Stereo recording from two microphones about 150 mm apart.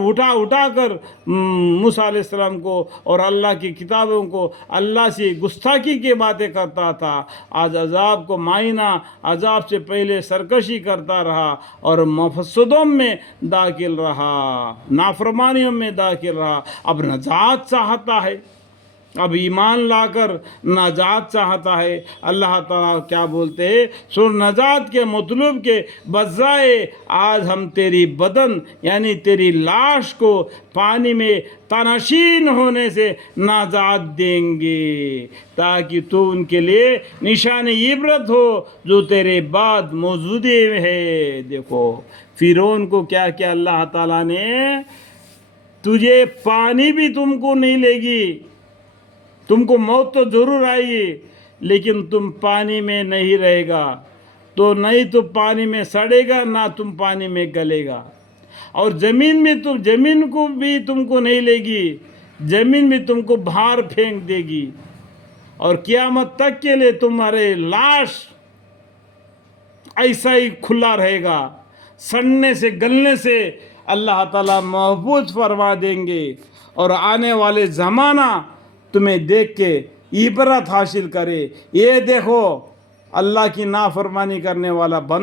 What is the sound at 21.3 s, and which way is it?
Speech, 50° left (ahead or behind).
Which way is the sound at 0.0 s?
50° left (ahead or behind).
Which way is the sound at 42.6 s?
50° left (ahead or behind).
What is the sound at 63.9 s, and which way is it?
A man's voice, 50° left (ahead or behind).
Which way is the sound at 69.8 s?
50° left (ahead or behind).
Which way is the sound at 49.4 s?
50° left (ahead or behind).